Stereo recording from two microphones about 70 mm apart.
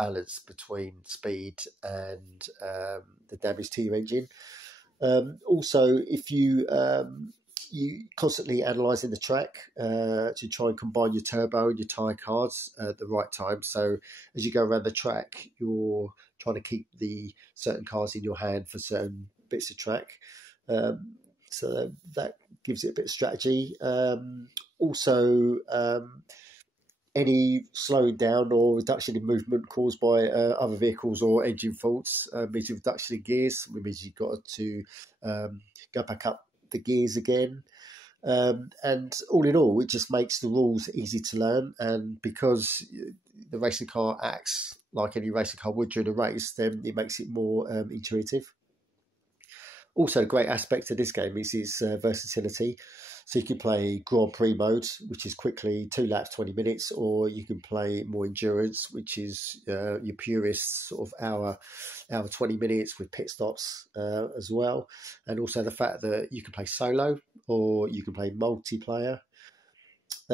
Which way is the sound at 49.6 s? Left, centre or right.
Right.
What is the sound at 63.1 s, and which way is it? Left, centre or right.
Speech, right.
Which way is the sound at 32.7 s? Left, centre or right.
Right.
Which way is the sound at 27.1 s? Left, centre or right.
Right.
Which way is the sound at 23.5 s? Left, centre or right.
Right.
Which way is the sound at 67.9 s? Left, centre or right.
Right.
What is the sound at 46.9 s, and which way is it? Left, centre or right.
Speech, right.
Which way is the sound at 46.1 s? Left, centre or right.
Right.